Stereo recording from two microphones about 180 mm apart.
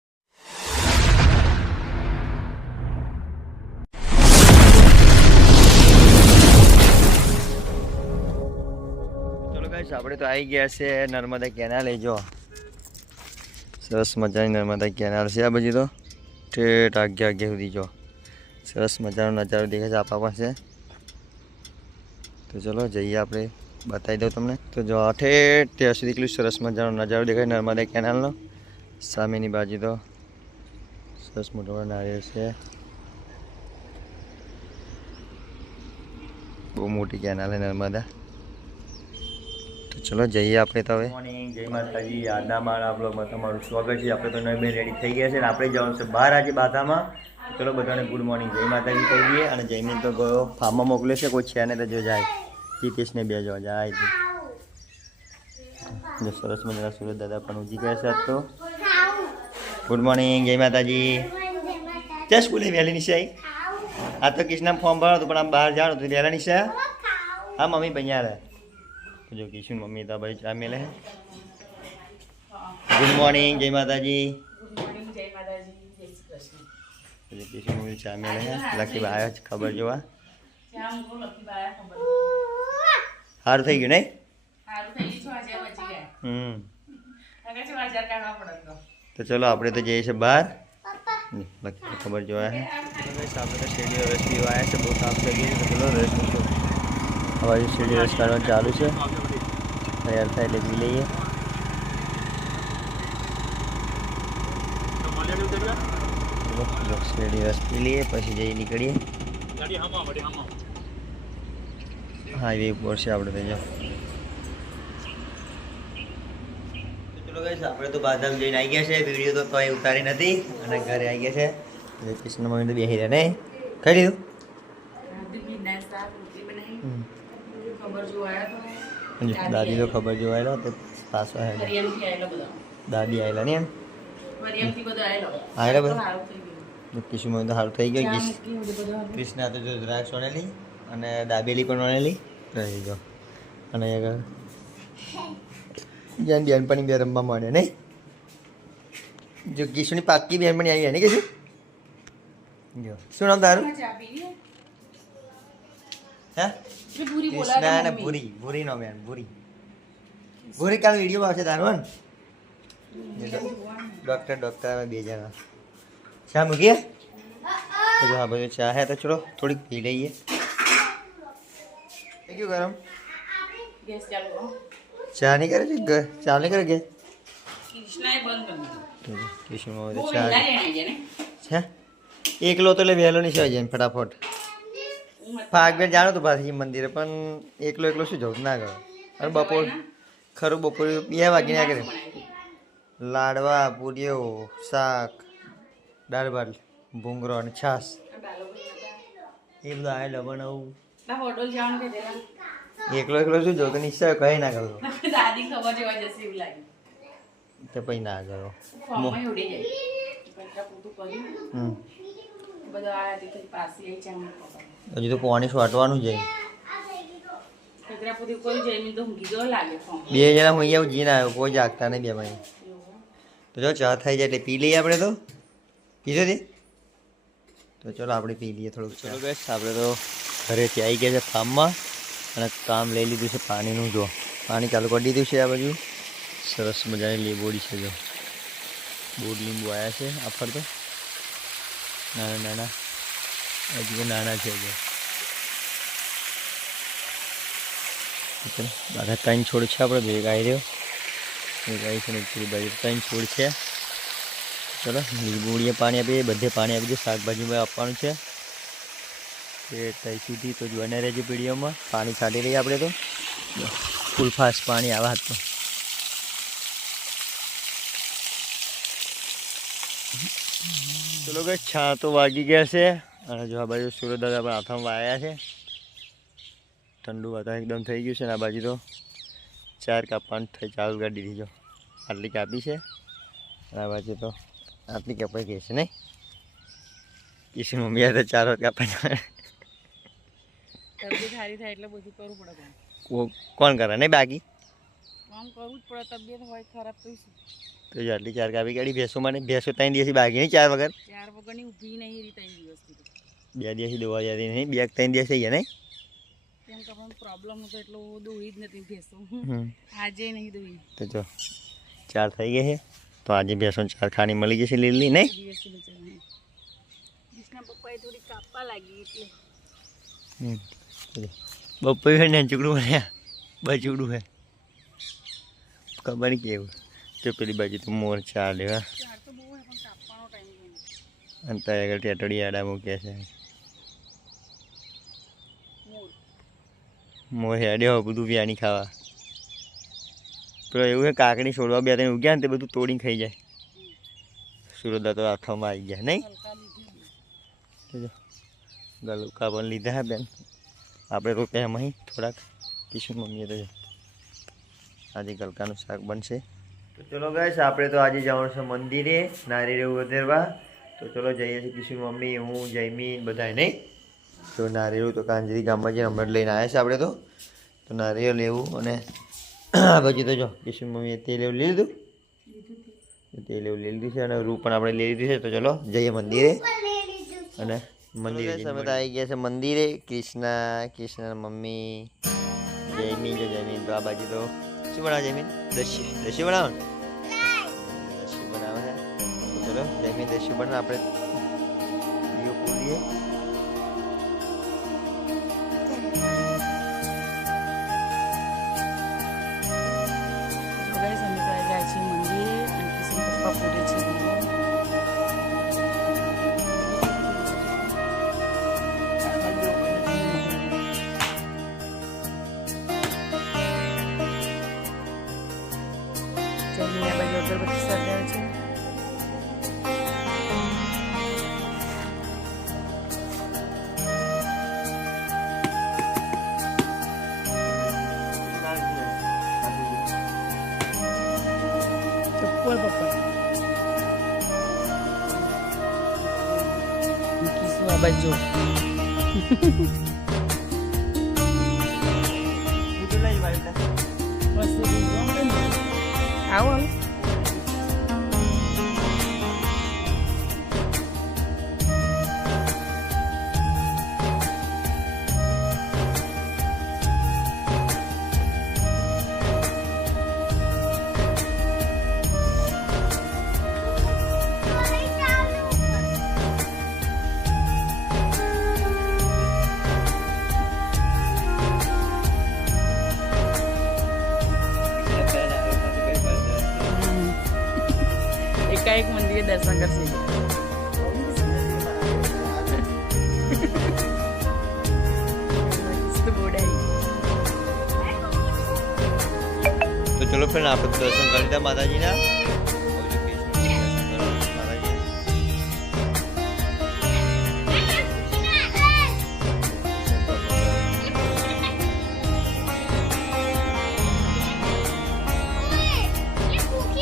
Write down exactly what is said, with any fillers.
આપણે તો આવી ગયા છે નર્મદા કેનાલે. જો સરસ મજાની નર્મદા કેનાલ છે. આ બધી તો ઠેઠ આગે આગે સુધી જો સરસ મજાનો નજારો દેખાય છે આપણા પાસે. તો ચલો જઈએ, આપણે બતાવી દઉં તમને. તો જો ઠેઠ ત્યાં સુધી એટલું સરસ મજાનો નજારો દેખાય નર્મદા કેનાલનો. સામેની બાજુ તો સરસ મોટો નારિયેળ છે. બહુ મોટી કેનાલ છે નર્મદા. ચલો જઈએ આપણે તો હવે. મોર્નિંગ, જય માતાજી. આજના મારા બ્લોગમાં તમારું સ્વાગત છે. આપણે તો નવી રેડી થઈ ગયા છે અને આપણે જવાનું છે બહાર આજે બાધામાં. ચલો બધાને ગુડ મોર્નિંગ, જય માતાજી કહી દઈએ. અને જઈને તો ગયો ફાર્મમાં મોકલે છે, કોઈ છે ને તો જો જાય હિતેશને બે જો જાય છે. જો સરસ મજાના સુરત દાદા પણ ઉજી ગયા છે આજ તો. ગુડ મોર્નિંગ, જય માતાજી. ત્યાં સ્કૂલે વહેલી નિશાઈ આ તો કિશના ફોર્મ ભરવાનું હતું પણ આમ બહાર જવાનું હતું વહેલા નિશા. હા મમ્મી બન્યા રહે. જો કિશન મમ્મી તો ભાઈ ચા મેલે. ગુડ મોર્નિંગ, જય માતાજી. કિશન મમ્મી ચા મેલે છે. લકી ભાઈ જ ખબર જોવા સારું થઈ ગયું નહીં? હમ તો ચલો આપણે તો જઈએ છીએ બહાર. લકી ખબર જોવા છે. આપણે તો શેરડીનો રસ પીવા આવ્યા છે. બહુ સાફ થઈ ગયું છે. ચલો રસ હવે શેરડી રસ કાઢવાનું ચાલુ છે. તૈયાર થાય એટલે પી લઈએ. શેરડી રસ પી લઈએ પછી જઈ નીકળીએ. હાઈવે ઉપર છે આપણે થઈ જાઓ. ચલો ગાઈસ આપણે તો બાદામ જઈને આવી ગયા છે. વિડીયો તો કોઈ ઉતારી નથી અને ઘરે આવી ગયા છે. કૃષ્ણ મમ્મી તો બેસી રહ્યા નહીં ખાઈ લીધું. દાદી તો ખબર જોવાયેલો તો પાછો દાદી આવેલા ને એમ આવેલા બધા. કિશુમાં તો સારું થઈ ગયું. કૃષ્ણા તો જો દ્રાક્ષ વણેલી અને દાબેલી પણ વણેલી રહી ગયો. અને જ્યાં બેનપણી બે રમવા મળે નહીં. જો કિશુની પાક્કી બેનપણી આવી ને કે શું જો શું નામ તારું? હે કૃષ્ણા ને ભૂરી ભૂરી નો બેન ભૂરી ભૂરી કાલ વિડીયો આવશે તારું ડોક્ટર ડોક્ટર બે જણા ચા મૂકીએ. તો હા ભાઈ ચા હે તો ચલો થોડીક પી લઈએ. એ ક્યું ગરમ ચા નહીં કરે છે? ચા નહીં કરે કે ચા એકલો તો એટલે વહેલો નહીં જાય ફટાફટ. ફાગવેર જાણો તો પાછી મંદિરે પણ એકલો એકલો શું જવું ના ગયો. અરે બપોર ખરું બપોરે બે વાગે ના કરે. લાડવા પૂરીઓ શાક દાળ ભાત ભૂંગળો અને છાશ એ બધું આવેલો બનાવું. એકલો એકલો શું જવું તો નિશ્ચય કહી ના કરો તો પછી ના કરો. હજુ તો પાણી છોટવાનું છે. બે જણા હું અહીંયા જીને આવ્યો કોઈ જાગતા નહીં બે ભાઈ. તો જો ચા થઈ જાય એટલે પી લઈએ આપણે. તો પીધો તે તો ચલો આપણે પી લઈએ થોડુંક. ચલો બેસ્ટ આપણે તો ઘરેથી આવી ગયા છે ફાર્મમાં અને કામ લઈ લીધું છે પાણીનું. જો પાણી ચાલુ કરી દીધું છે. આ બાજુ સરસ મજાની લીંબોડી છે. જો બોડ લીંબુ આવ્યા છે આફર તો નાના નાના હજી તો નાના છે. જો બધા ત્રણ છોડ છે આપણે ભેગા આવી રહ્યો એક આવી છે ને એક બાજુ ત્રણ છોડ છે. ચલો લીંબુડીએ પાણી આપીએ બધે પાણી આપી દઈએ. શાકભાજીમાં આપવાનું છે. એ ત્યાં સુધી તો જોઈને રહેજો વિડીયોમાં. પાણી છાંટી રહીએ આપણે તો ફૂલ ફાસ્ટ પાણી આવા હાથમાં. ચલો કે છા તો વાગી ગયા છે અને જો આ બાજુ સુરત દાદા પણ હાથમાં આવ્યા છે. ઠંડુ વાતાવરણ એકદમ થઈ ગયું છે ને આ બાજુ તો ચાર કાપવાનું થઈ ચાલુ કરી દીધી. જો આટલી કાપી છે અને આ બાજુ તો આટલી કાપાઈ ગઈ છે નહીં. કિશન મમ્મી તો ચાર વાર કાપાઈ તબિયત સારી થાય એટલે બધું કરવું પડે. કોણ કરે નહીં બાકી કામ કરવું જ પડે. તબિયત હોય ખરાબ તો તો જો આટલી ચાર કાપી કાઢી ભેંસો માટે. ભેંસો ત્રણ દિવસથી બાકી નહીં ચાર વગર ચાર વગરની ઊભી નહીં રહી ત્રણ દિવસથી. બે દિવસથી દોવા જતી નહીં. બે ત્રણ દિવસ થઈ ગયા નહીં. કેમ કે આપણને પ્રોબ્લેમ હતો એટલો દોઈ જ નથી ભેંસો. આજે નહીં દોઈ તો જો ચાર થઈ ગઈ છે તો આજે ભેંસો ચાર ખાની મળી જશે લીલી નહીં. પપ્પાએ થોડી કાપવા લાગી એટલે બપોરે ને ચૂકડું બન્યા બચુડું હે ખબર નહીં કેવું. તો પેલી બાજુ તો મોર ચાલે અને ત્યાં આગળ ટેટડી આડા મૂક્યા છે. મોર હેડ્યો બધું વ્યાની ખાવા. તો એવું છે કાકડી છોડવા બે ત્રણ ઉગ્યા ને તે બધું તોડીને ખાઈ જાય. સુરદા તો હાથમાં આવી ગયા નહીં. ગલુકા પણ લીધા હે બેન આપણે રોપ્યા એમાં થોડાક. કિશન મમ્મીએ તો આજે ગલકાનું શાક બનશે. તો ચલો ગાઈસ આપણે તો આજે જવાનું છે મંદિરે નારિયેળ વધારવા. તો ચલો જઈએ છીએ કિશન મમ્મી હું જયમીન બધા નહીં. તો નારિયેળ તો કાંજરી ગામમાં જઈને હમણાં લઈને આવ્યા છે આપણે તો. તો નારિયેળ લેવું અને પછી તો જો કિશન મમ્મીએ તેલ એવું લઈ લીધું. તેલ એવું લઈ લીધું છે અને રૂ પણ આપણે લઈ લીધું છે. તો ચલો જઈએ મંદિરે અને મંદિરે અમે તો આવી ગયા છે મંદિરે. કૃષ્ણા કૃષ્ણ મમ્મી જયમીન જો જયમીન તો આ બાજુ તો શું બનાવે જયમીન? દસ્યુ દસ્યુ બનાવો ને દસ્યુ બનાવે છે. તો ચલો જયમીન દસ્યુ બનાવે આપણે દીવો પૂરીએ. અગરબત્તી સળગાવે છે. ચપ્પલ પપ્પા મૂકીશું આ બાજુ. આવો હવે એક મંદિરે દર્શન કરશે. તો ચલો ફ્રેન્ડ આપણે દર્શન કરી લીધા માતાજીના.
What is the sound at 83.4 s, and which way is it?
Speech, 10° left (ahead or behind).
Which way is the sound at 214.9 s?
Centre (ahead or behind).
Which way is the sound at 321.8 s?
30° left (ahead or behind).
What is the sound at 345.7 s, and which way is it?
Speech, 10° right (ahead or behind).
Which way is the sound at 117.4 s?
Centre (ahead or behind).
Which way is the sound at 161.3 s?
10° right (ahead or behind).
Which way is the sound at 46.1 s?
15° left (ahead or behind).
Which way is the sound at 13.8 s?
5° left (ahead or behind).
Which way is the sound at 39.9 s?
5° right (ahead or behind).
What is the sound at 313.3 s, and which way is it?
Speech, centre (ahead or behind).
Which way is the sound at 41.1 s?
10° left (ahead or behind).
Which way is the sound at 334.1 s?
30° left (ahead or behind).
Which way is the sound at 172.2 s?
5° left (ahead or behind).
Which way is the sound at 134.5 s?
15° left (ahead or behind).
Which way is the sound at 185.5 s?
5° left (ahead or behind).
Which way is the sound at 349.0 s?
5° right (ahead or behind).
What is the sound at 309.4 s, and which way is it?
Speech, 15° left (ahead or behind).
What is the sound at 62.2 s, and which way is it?
A man's voice, centre (ahead or behind).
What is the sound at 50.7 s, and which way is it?
A man's voice, 10° right (ahead or behind).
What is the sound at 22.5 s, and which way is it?
Speech, 10° right (ahead or behind).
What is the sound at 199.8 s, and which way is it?
Speech, centre (ahead or behind).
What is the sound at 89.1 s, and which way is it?
A man's voice, 10° left (ahead or behind).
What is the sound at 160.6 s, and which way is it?
Speech, 20° right (ahead or behind).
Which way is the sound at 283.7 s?
40° left (ahead or behind).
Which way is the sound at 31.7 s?
35° right (ahead or behind).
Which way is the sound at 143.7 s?
15° right (ahead or behind).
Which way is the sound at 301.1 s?
5° left (ahead or behind).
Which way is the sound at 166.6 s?
30° left (ahead or behind).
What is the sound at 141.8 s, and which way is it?
Speech, 35° left (ahead or behind).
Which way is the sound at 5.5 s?
Centre (ahead or behind).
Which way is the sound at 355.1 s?
Centre (ahead or behind).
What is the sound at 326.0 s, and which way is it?
Speech, 20° left (ahead or behind).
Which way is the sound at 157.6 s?
5° right (ahead or behind).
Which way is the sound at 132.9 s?
10° right (ahead or behind).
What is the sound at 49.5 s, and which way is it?
Speech, 30° right (ahead or behind).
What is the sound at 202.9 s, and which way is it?
Speech, centre (ahead or behind).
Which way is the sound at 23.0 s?
5° right (ahead or behind).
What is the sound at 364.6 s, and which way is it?
Speech, 20° right (ahead or behind).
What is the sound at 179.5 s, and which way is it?
Speech, 5° left (ahead or behind).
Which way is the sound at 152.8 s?
10° right (ahead or behind).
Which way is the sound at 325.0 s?
35° left (ahead or behind).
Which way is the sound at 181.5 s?
5° left (ahead or behind).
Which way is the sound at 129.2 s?
10° right (ahead or behind).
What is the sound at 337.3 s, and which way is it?
Speech, centre (ahead or behind).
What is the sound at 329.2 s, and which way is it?
Chicken, 40° left (ahead or behind).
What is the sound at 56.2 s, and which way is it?
A man's voice, 15° left (ahead or behind).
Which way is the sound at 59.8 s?
Centre (ahead or behind).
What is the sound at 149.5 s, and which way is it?
Speech, 10° right (ahead or behind).